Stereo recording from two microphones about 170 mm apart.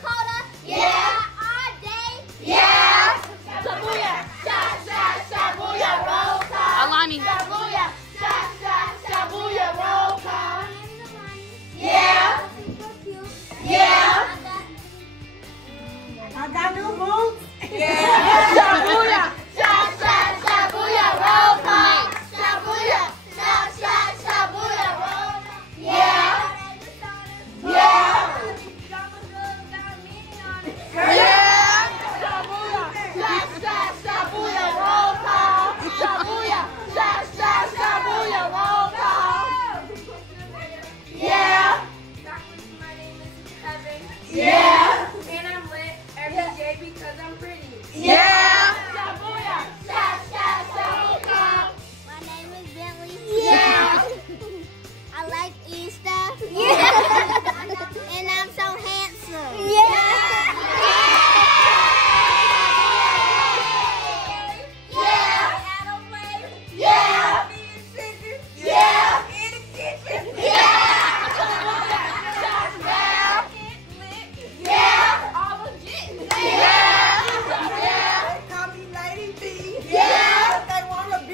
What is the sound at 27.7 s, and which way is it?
Music, centre (ahead or behind).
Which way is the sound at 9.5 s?
50° right (ahead or behind).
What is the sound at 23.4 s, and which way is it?
Child singing, centre (ahead or behind).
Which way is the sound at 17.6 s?
Centre (ahead or behind).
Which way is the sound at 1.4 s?
Centre (ahead or behind).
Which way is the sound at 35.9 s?
5° right (ahead or behind).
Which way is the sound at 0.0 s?
Centre (ahead or behind).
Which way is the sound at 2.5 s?
15° right (ahead or behind).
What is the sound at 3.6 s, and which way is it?
Music, centre (ahead or behind).